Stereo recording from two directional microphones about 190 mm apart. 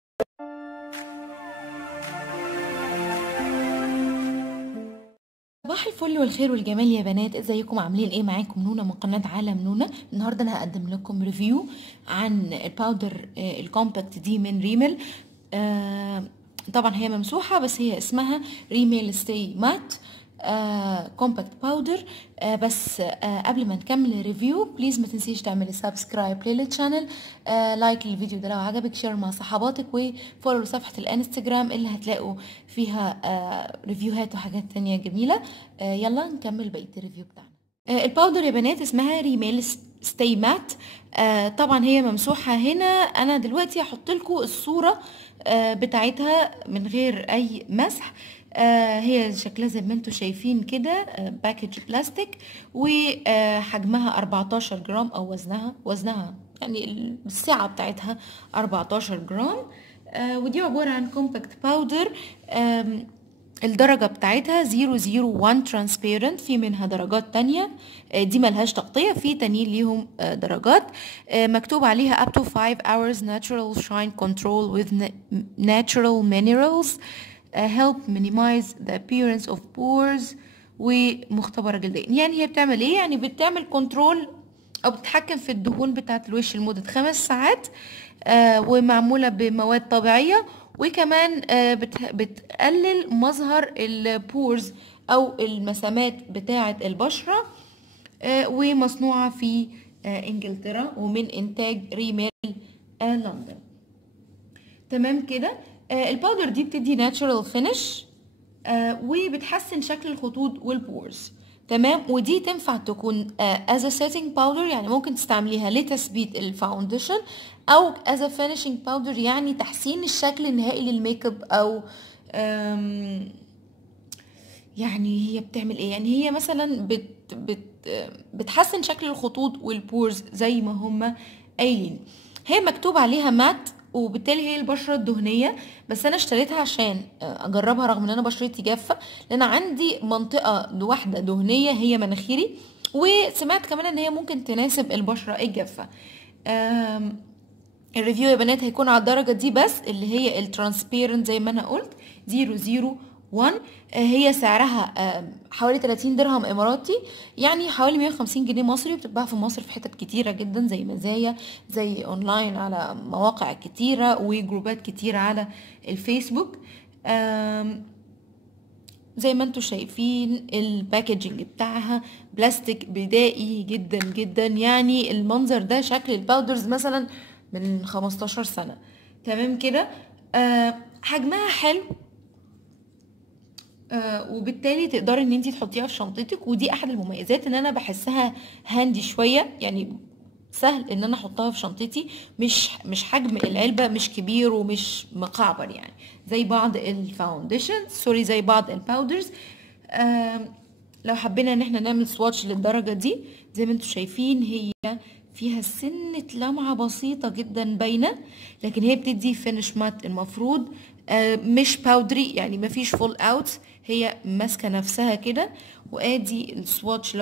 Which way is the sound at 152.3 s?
45° right (ahead or behind).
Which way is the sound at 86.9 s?
45° right (ahead or behind).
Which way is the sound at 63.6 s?
45° right (ahead or behind).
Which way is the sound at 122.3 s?
40° right (ahead or behind).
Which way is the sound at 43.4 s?
35° right (ahead or behind).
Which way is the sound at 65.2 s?
40° right (ahead or behind).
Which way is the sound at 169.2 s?
30° right (ahead or behind).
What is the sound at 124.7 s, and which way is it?
A woman's voice, 35° right (ahead or behind).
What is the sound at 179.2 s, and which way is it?
A woman's voice, 40° right (ahead or behind).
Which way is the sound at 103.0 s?
40° right (ahead or behind).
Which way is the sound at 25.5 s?
15° right (ahead or behind).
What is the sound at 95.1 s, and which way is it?
A woman's voice, 25° right (ahead or behind).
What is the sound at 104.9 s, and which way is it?
Speech, 40° right (ahead or behind).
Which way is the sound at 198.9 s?
50° right (ahead or behind).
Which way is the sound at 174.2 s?
35° right (ahead or behind).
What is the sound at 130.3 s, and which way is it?
A woman's voice, 40° right (ahead or behind).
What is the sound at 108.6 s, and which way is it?
Speech, 40° right (ahead or behind).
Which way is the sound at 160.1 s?
35° right (ahead or behind).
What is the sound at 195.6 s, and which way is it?
Speech, 40° right (ahead or behind).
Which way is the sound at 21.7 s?
30° right (ahead or behind).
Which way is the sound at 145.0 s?
45° right (ahead or behind).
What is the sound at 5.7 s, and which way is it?
A woman's voice, 30° right (ahead or behind).